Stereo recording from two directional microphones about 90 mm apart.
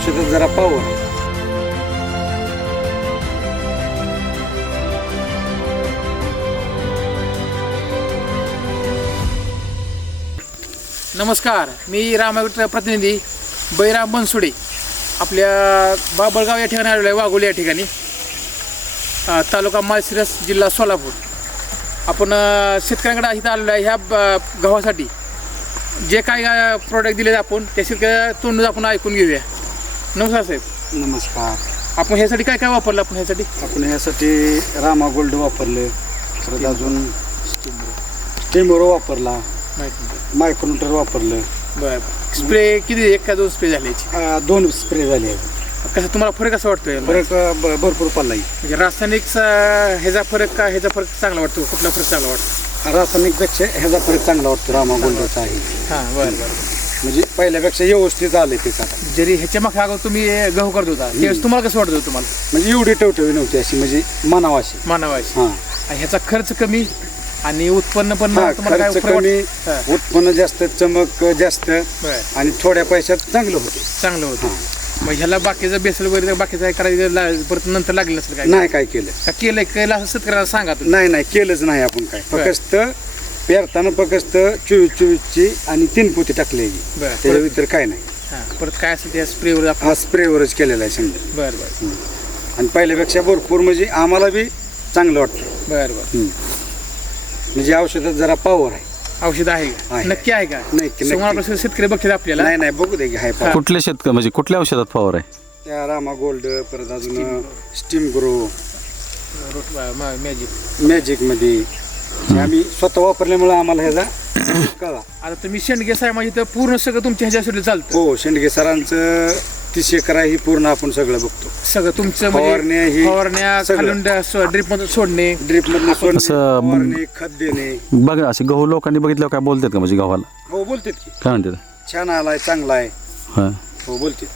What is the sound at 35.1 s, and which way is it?
Cricket, 10° left (ahead or behind).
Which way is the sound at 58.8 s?
30° left (ahead or behind).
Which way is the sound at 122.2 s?
5° left (ahead or behind).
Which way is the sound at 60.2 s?
35° left (ahead or behind).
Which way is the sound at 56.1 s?
35° left (ahead or behind).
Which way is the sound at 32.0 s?
15° left (ahead or behind).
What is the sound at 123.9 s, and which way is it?
Speech, 15° left (ahead or behind).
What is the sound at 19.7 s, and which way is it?
Speech, centre (ahead or behind).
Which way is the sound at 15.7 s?
30° left (ahead or behind).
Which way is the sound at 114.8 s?
10° left (ahead or behind).